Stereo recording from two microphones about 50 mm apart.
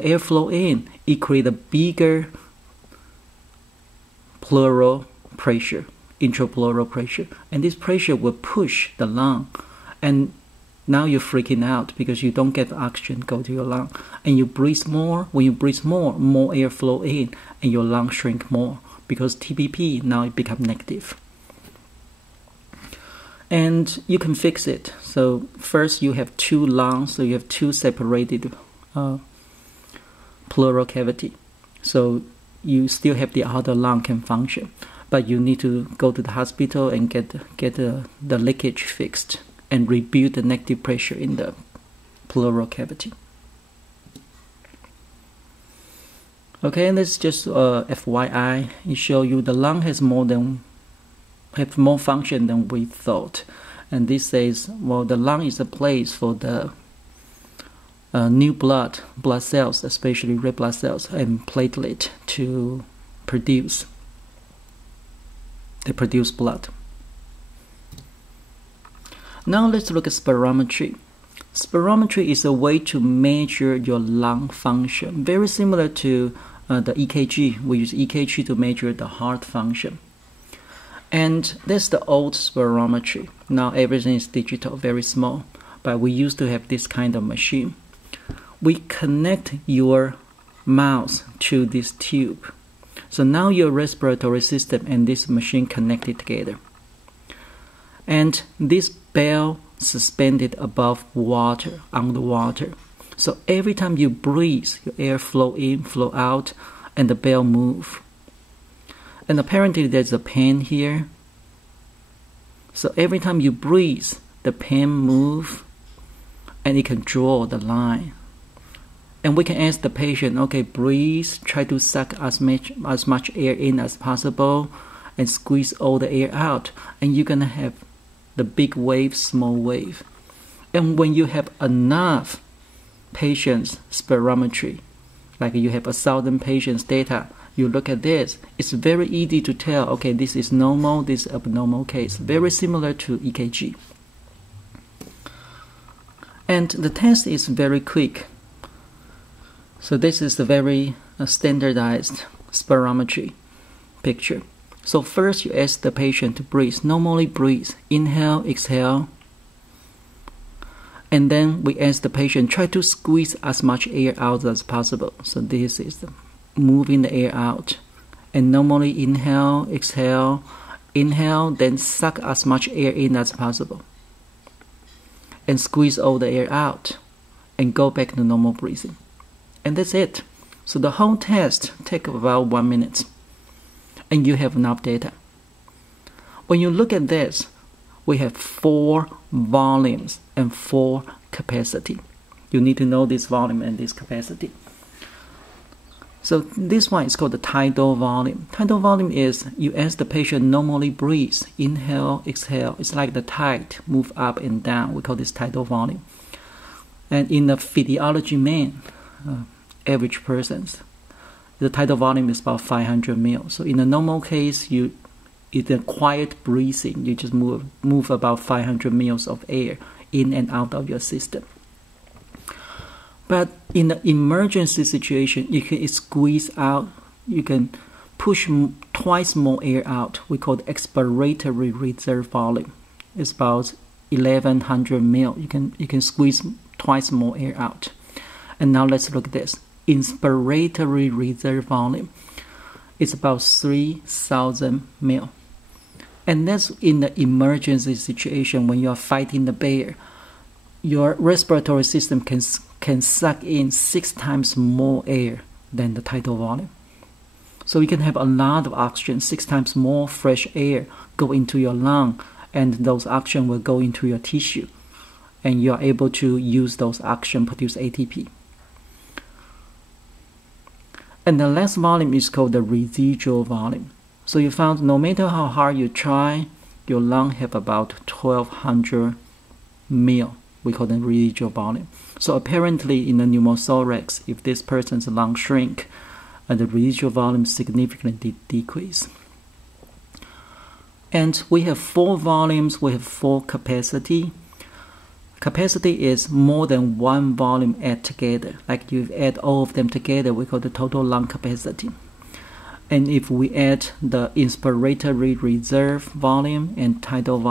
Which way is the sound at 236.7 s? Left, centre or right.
Right.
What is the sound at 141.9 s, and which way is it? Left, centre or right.
Speech, right.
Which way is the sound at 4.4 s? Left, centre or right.
Right.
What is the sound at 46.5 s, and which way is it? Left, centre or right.
Speech, right.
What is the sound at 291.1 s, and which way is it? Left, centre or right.
Speech, right.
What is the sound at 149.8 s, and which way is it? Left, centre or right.
Speech, right.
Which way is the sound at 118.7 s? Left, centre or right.
Right.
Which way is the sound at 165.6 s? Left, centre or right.
Right.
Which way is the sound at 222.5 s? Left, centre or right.
Right.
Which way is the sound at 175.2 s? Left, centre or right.
Right.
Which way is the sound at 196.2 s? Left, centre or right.
Right.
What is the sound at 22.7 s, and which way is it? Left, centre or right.
Whispering, right.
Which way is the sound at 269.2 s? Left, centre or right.
Right.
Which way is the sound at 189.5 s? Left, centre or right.
Right.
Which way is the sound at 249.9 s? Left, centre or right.
Right.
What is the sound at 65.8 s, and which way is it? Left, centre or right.
Speech, right.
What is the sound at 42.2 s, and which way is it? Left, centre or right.
Speech, right.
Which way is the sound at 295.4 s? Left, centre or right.
Right.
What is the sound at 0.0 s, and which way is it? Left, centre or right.
Speech, right.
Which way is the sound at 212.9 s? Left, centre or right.
Right.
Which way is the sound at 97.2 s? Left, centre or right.
Right.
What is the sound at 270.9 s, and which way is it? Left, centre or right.
Speech, right.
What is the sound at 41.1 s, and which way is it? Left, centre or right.
Speech, centre.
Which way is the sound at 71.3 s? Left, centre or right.
Right.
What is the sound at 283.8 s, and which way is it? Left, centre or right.
Speech, right.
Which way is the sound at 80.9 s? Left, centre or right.
Right.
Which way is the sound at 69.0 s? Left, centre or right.
Centre.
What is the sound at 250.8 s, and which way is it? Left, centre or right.
Speech, right.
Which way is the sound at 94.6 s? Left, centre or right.
Right.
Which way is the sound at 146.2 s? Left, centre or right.
Right.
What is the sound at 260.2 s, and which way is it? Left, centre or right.
Speech, right.